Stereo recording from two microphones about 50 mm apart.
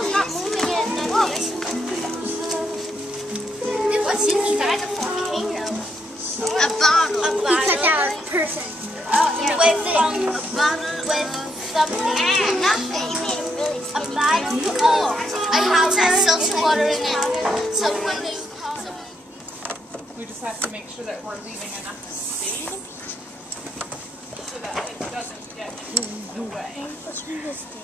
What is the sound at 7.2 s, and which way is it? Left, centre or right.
Speech, centre.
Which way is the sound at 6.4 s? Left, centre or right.
Centre.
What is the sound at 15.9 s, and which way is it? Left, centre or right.
A child's voice, centre.